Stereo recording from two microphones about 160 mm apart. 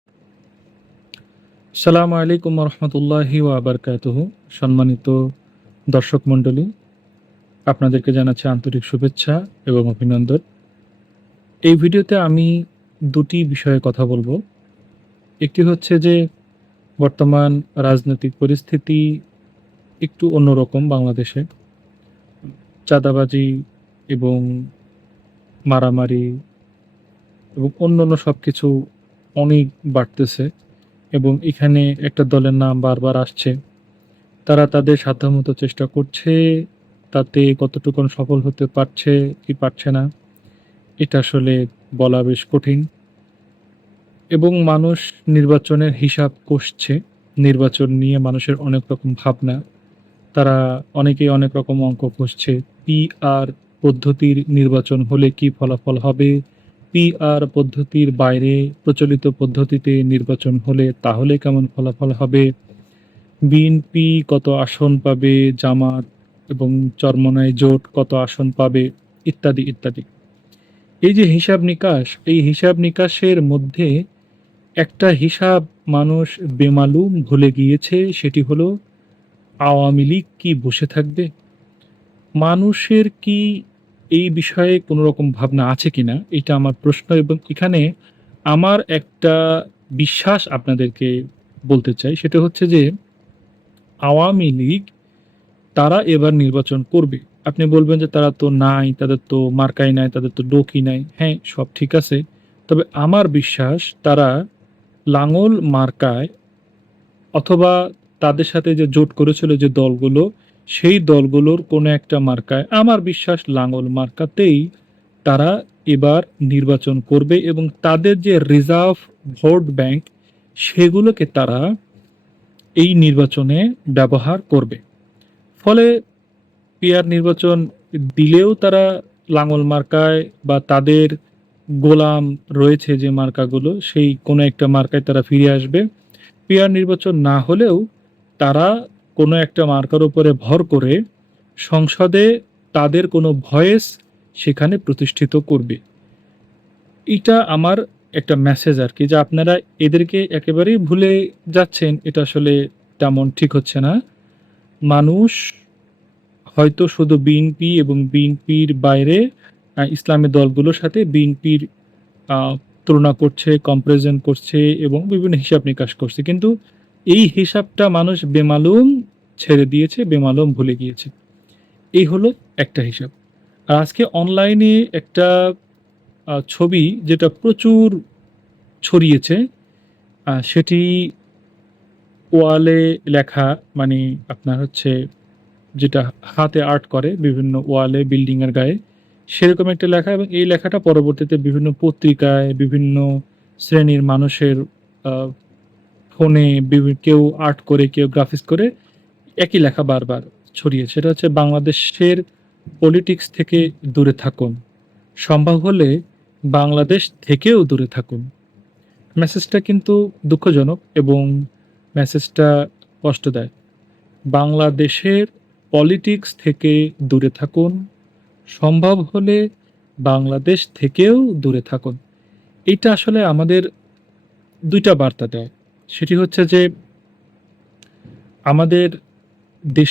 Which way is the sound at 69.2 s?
10° right (ahead or behind).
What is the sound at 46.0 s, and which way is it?
Speech, 10° right (ahead or behind).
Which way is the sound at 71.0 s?
10° right (ahead or behind).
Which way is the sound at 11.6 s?
10° right (ahead or behind).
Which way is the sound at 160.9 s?
10° right (ahead or behind).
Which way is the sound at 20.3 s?
15° right (ahead or behind).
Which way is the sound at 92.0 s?
10° right (ahead or behind).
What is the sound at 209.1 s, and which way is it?
Speech, 10° right (ahead or behind).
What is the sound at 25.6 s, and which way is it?
A man's voice, 10° right (ahead or behind).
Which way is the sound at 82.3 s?
10° right (ahead or behind).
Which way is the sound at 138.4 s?
5° right (ahead or behind).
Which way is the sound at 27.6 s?
15° right (ahead or behind).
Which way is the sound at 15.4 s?
10° right (ahead or behind).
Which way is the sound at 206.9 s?
10° right (ahead or behind).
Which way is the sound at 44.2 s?
10° right (ahead or behind).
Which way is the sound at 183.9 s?
5° right (ahead or behind).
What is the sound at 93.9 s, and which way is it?
Speech, 10° right (ahead or behind).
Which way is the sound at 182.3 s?
10° right (ahead or behind).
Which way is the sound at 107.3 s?
10° right (ahead or behind).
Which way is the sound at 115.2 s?
10° right (ahead or behind).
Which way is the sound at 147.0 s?
10° right (ahead or behind).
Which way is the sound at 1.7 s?
10° right (ahead or behind).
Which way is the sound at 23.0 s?
10° right (ahead or behind).